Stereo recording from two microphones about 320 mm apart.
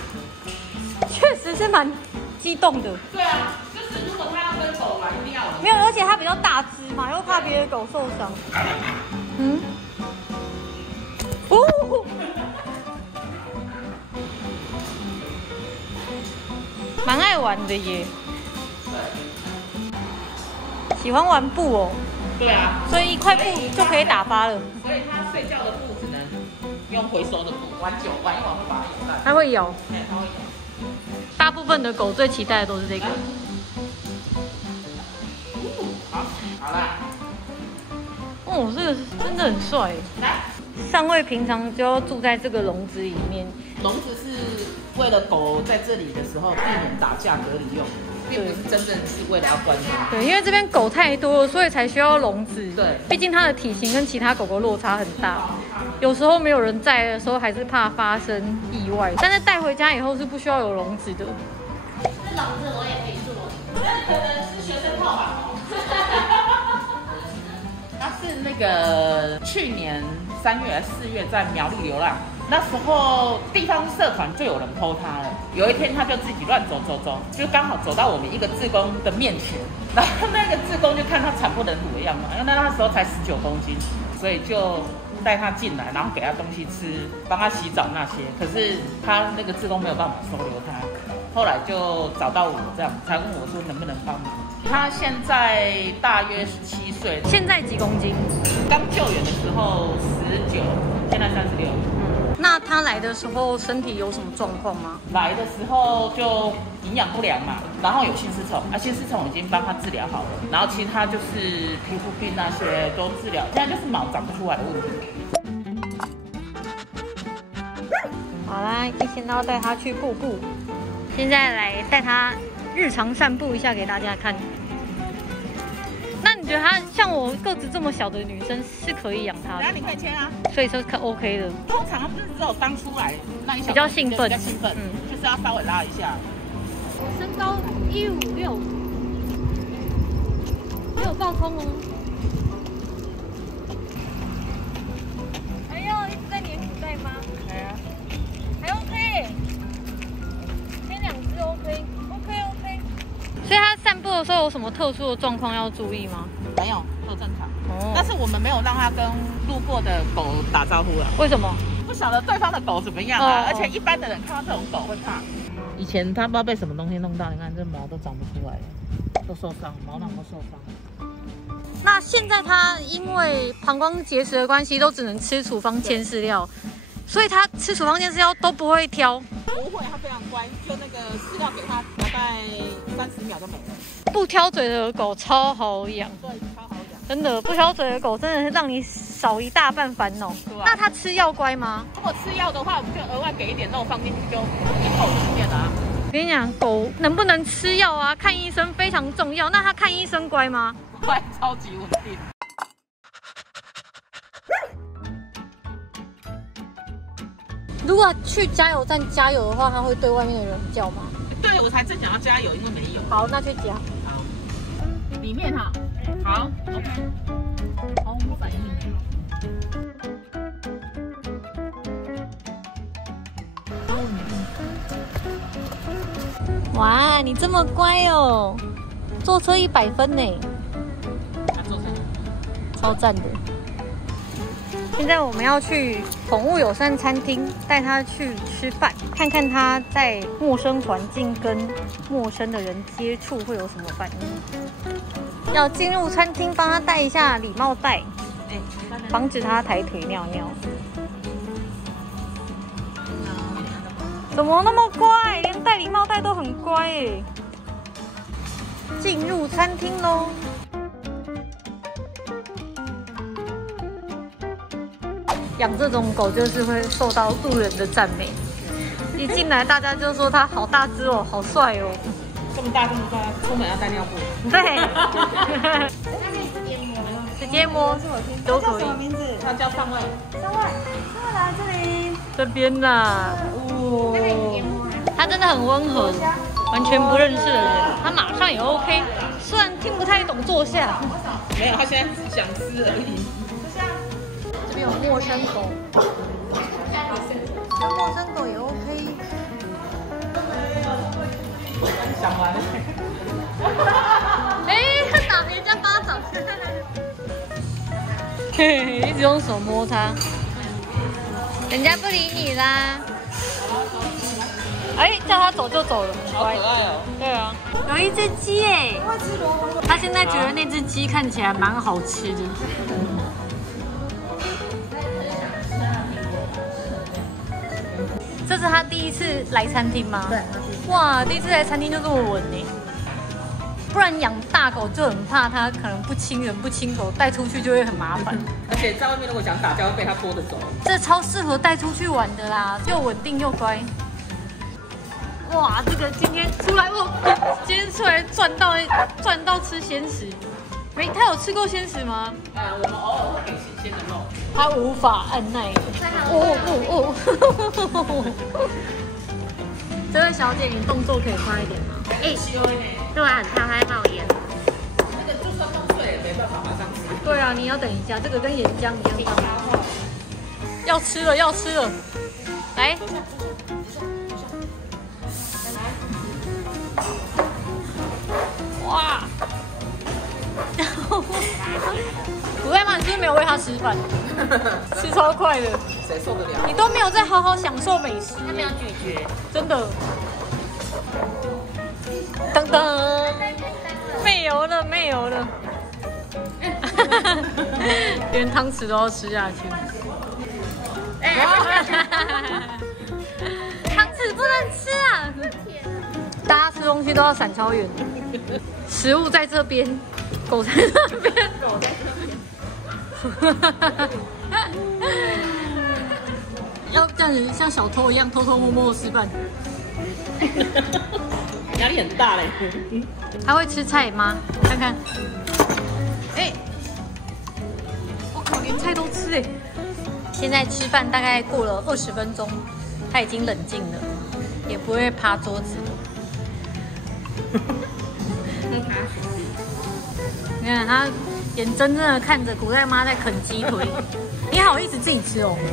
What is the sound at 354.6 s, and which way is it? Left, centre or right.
Speech, centre.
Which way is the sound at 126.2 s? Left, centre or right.
Centre.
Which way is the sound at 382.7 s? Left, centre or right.
Centre.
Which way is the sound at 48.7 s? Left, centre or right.
Right.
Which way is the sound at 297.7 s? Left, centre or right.
Centre.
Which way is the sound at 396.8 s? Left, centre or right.
Centre.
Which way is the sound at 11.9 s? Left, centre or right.
Centre.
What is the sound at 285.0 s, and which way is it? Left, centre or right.
A woman's voice, centre.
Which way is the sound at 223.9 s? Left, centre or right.
Centre.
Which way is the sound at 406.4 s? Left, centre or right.
Centre.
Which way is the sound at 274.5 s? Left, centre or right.
Centre.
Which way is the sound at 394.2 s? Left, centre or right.
Centre.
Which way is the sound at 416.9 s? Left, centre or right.
Centre.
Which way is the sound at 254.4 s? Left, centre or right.
Centre.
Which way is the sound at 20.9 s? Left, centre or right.
Centre.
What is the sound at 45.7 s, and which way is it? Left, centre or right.
A woman's voice, right.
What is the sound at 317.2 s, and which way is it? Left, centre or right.
A woman's voice, centre.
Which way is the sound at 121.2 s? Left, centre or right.
Centre.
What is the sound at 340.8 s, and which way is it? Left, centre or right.
Speech, centre.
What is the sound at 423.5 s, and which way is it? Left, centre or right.
Speech, centre.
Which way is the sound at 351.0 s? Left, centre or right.
Centre.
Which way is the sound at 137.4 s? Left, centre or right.
Centre.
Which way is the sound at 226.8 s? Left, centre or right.
Centre.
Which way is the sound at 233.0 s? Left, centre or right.
Centre.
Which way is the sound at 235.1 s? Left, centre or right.
Centre.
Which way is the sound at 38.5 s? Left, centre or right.
Centre.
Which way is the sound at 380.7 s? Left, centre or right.
Centre.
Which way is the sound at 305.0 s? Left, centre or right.
Centre.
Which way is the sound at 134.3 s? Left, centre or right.
Centre.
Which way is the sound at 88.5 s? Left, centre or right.
Centre.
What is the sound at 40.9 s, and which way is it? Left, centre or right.
A woman's voice, centre.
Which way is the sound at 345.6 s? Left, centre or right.
Centre.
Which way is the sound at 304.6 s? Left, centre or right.
Centre.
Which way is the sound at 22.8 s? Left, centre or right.
Centre.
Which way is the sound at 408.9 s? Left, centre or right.
Centre.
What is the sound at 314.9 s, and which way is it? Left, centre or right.
A woman's voice, centre.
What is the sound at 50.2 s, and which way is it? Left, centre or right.
A woman's voice, centre.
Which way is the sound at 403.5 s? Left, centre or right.
Centre.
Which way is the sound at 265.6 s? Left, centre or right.
Centre.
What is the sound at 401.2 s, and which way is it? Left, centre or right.
Speech, centre.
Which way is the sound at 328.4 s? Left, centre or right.
Centre.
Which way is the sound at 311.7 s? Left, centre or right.
Centre.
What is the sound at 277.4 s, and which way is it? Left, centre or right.
A woman's voice, centre.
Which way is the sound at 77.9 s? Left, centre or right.
Centre.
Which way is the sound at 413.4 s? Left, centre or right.
Centre.